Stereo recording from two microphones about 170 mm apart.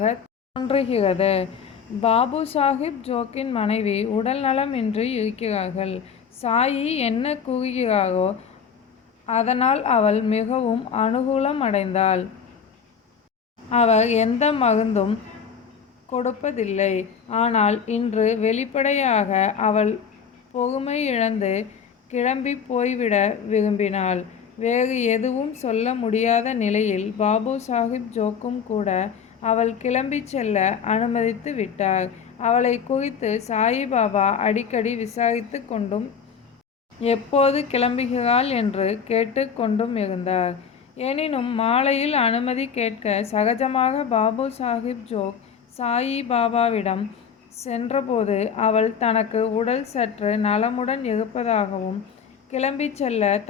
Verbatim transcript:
தோன்றுகிறது. பாபு சாஹிப் ஜோக்கின் மனைவி உடல் நலம் இன்றி இருக்கிறார்கள். சாயி என்ன கூறுகிறாரோ அதனால் அவள் மிகவும் அனுகூலம் அடைந்தாள். அவர் எந்த மருந்தும் கொடுப்பதில்லை. ஆனால் இன்று வெளிப்படையாக அவள் பொறுமை இழந்து கிளம்பி போய்விட விரும்பினாள். வேறு எதுவும் சொல்ல முடியாத நிலையில் பாபு சாஹிப் ஜோக்கும் கூட அவள் கிளம்பி செல்ல அனுமதித்து விட்டார். அவளை குறித்து சாயிபாபா அடிக்கடி விசாரித்து கொண்டும் எப்போது கிளம்புகிறாள் என்று கேட்டு கொண்டும் இருந்தார். எனினும் மாலையில் அனுமதி கேட்க சகஜமாக பாபு சாஹிப் ஜோக் சாயி பாபாவிடம் சென்றபோது அவள் தனக்கு உடல் சற்று நலமுடன் இருப்பதாகவும் கிளம்பி செல்ல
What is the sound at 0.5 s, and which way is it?
A woman's voice, 35° left (ahead or behind).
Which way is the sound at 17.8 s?
40° left (ahead or behind).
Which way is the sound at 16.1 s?
40° left (ahead or behind).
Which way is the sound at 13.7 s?
40° left (ahead or behind).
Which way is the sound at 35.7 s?
40° left (ahead or behind).